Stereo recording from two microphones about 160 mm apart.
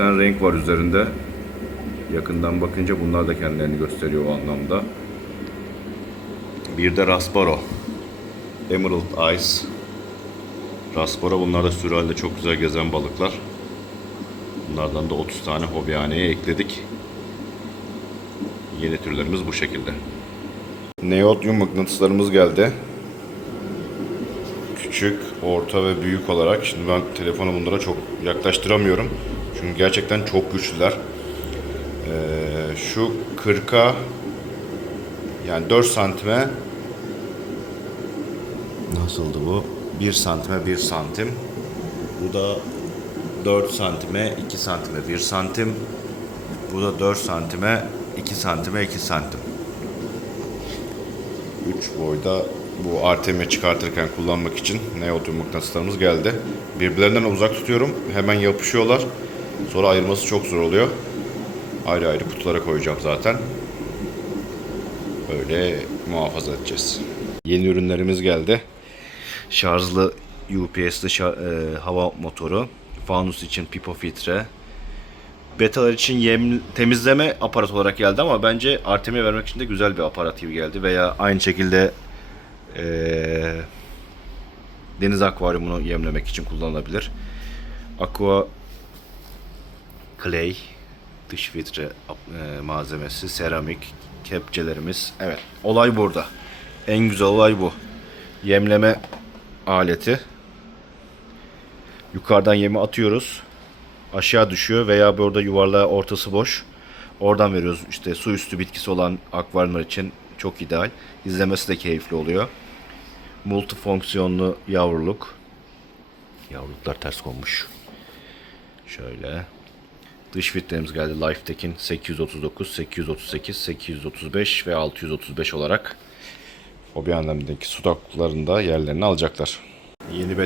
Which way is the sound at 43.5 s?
55° left (ahead or behind).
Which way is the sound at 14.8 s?
Centre (ahead or behind).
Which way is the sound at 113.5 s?
Centre (ahead or behind).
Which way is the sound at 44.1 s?
40° left (ahead or behind).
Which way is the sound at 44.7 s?
15° left (ahead or behind).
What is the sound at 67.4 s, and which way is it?
A man's voice, 10° right (ahead or behind).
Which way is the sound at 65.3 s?
Centre (ahead or behind).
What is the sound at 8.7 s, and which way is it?
Speech, 15° left (ahead or behind).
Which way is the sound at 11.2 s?
5° left (ahead or behind).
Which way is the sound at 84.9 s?
15° left (ahead or behind).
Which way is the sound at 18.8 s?
5° left (ahead or behind).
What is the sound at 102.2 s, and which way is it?
Speech, centre (ahead or behind).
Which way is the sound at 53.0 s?
Centre (ahead or behind).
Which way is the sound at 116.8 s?
15° left (ahead or behind).